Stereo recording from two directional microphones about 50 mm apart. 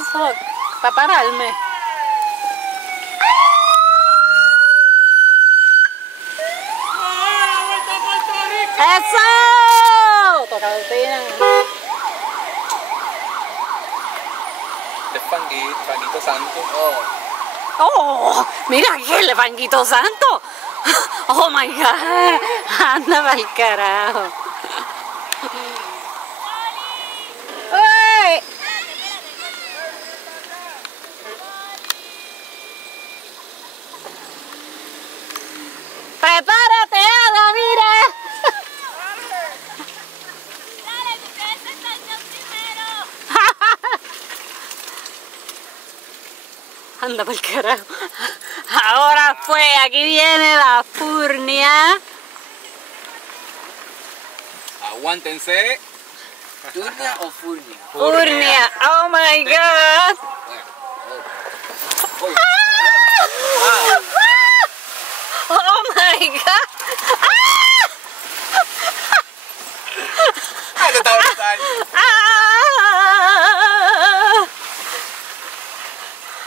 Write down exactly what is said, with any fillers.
Para pararme. ¡Eso! Toca Delfina. El fanguito, fanguito santo. Oh. Oh, mira aquí el fanguito santo. Oh my God. Anda pa'l carajo. ¡Uy! ¡Prepárate, Ada! ¡Mira! Dale, que ustedes están primero. Anda pa'l carajo. Ahora fue, aquí viene la furnia. Aguántense. ¿Furnia o furnia? Furnia. Oh my God. Oh, oh. Oh my God. Ah, total, total.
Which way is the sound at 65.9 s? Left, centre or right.
Centre.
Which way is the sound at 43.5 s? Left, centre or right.
Right.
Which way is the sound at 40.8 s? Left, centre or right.
Right.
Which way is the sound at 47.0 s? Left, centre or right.
Centre.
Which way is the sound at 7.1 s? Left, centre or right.
Right.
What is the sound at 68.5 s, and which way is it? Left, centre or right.
Goose, right.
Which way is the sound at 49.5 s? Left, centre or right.
Centre.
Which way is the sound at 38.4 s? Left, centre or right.
Right.